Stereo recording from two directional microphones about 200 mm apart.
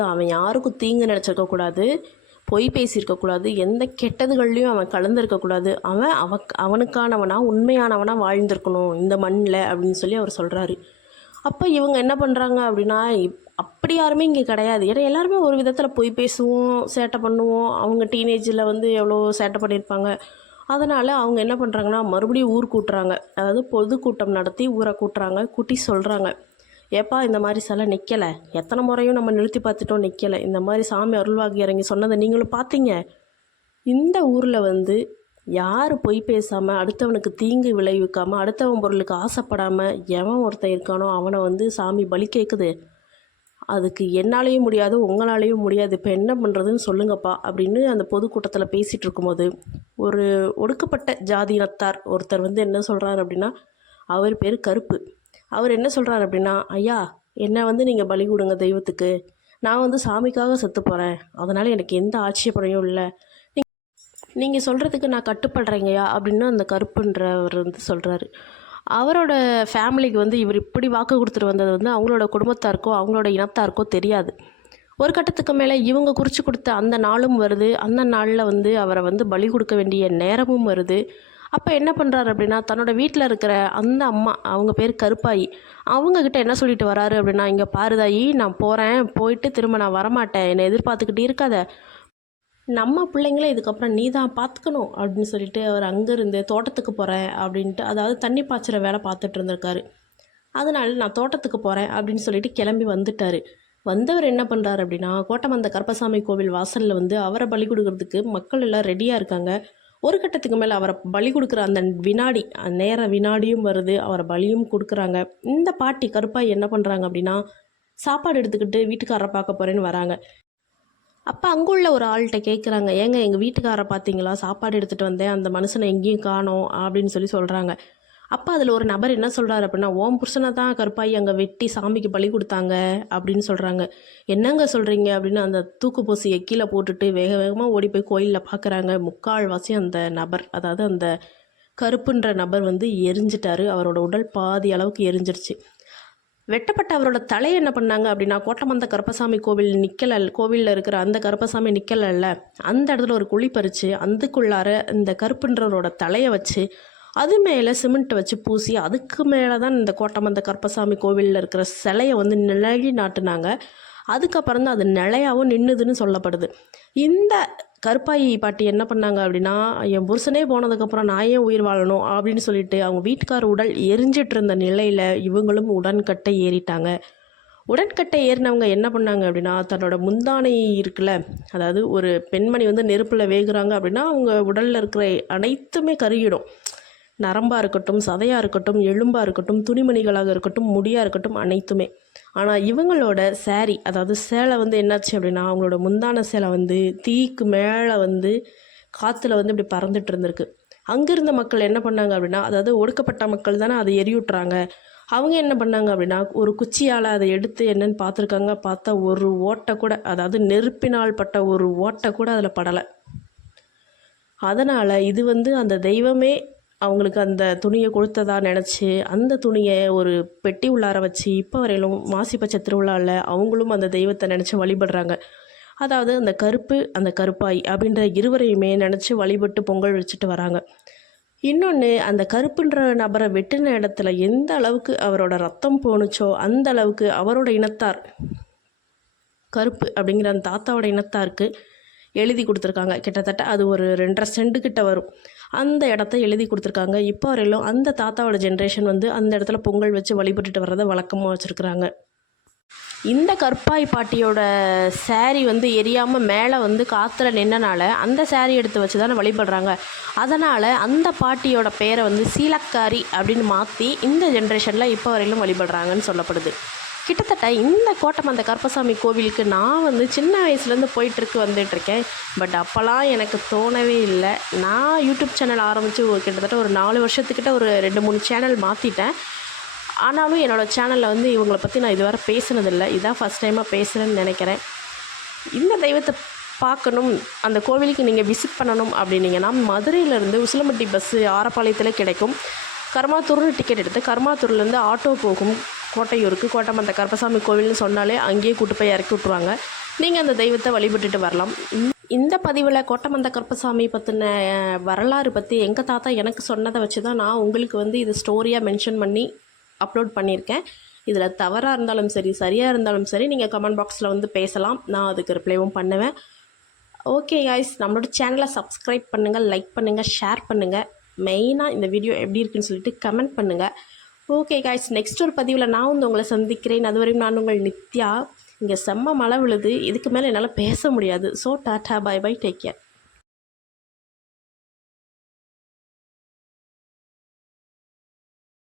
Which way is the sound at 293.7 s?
45° left (ahead or behind).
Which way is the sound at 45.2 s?
40° left (ahead or behind).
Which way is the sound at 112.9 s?
35° left (ahead or behind).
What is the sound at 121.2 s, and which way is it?
Speech, 45° left (ahead or behind).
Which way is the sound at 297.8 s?
45° left (ahead or behind).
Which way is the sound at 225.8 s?
40° left (ahead or behind).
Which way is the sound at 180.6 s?
45° left (ahead or behind).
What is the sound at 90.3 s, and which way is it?
A woman's voice, 50° left (ahead or behind).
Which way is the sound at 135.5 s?
40° left (ahead or behind).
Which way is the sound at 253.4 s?
45° left (ahead or behind).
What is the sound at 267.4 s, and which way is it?
Speech, 50° left (ahead or behind).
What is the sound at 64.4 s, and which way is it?
A woman's voice, 40° left (ahead or behind).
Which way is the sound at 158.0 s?
40° left (ahead or behind).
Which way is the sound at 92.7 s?
35° left (ahead or behind).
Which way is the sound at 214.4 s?
40° left (ahead or behind).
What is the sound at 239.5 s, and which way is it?
A woman's voice, 45° left (ahead or behind).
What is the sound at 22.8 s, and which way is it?
A woman's voice, 45° left (ahead or behind).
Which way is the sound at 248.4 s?
40° left (ahead or behind).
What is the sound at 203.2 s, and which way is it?
Speech, 45° left (ahead or behind).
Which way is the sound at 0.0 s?
40° left (ahead or behind).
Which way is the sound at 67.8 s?
45° left (ahead or behind).